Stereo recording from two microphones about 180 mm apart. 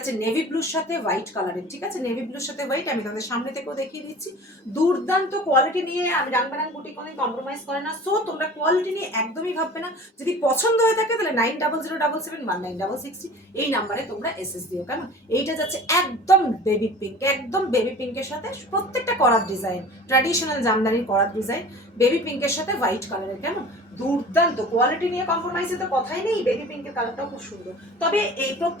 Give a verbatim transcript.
আছে নেভি ব্লুর সাথে হোয়াইট কালারের, ঠিক আছে, নেভি ব্লুর সাথে হোয়াইট। আমি তোমাদের সামনে থেকেও দেখিয়ে দিচ্ছি। দুর্দান্ত কোয়ালিটি নিয়ে আমি রাংবারাং বুটিক কোনো কম্প্রোমাইজ করে না। সো তোমরা কোয়ালিটি নিয়ে একদমই ভাববে না। যদি পছন্দ হয়ে থাকে তাহলে nine double zero double seven one nine double sixty এই নাম্বারে তোমরা এসএস দিও। কেন এইটা যাচ্ছে একদম বেবি পিঙ্ক, একদম বেবি পিঙ্কের সাথে প্রত্যেকটা করার ডিজাইন, ট্র্যাডিশনাল জামদানির করার ডিজাইন, বেবি পিঙ্কের সাথে হোয়াইট কালারের। কেমন দুর্দান্ত কোয়ালিটি নিয়ে কম্প্রোমাইজে তো কথাই নেই। বেবি পিঙ্কের কালারটাও খুব সুন্দর। তবে এই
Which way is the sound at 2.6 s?
15° left (ahead or behind).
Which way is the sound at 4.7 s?
15° left (ahead or behind).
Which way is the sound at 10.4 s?
15° left (ahead or behind).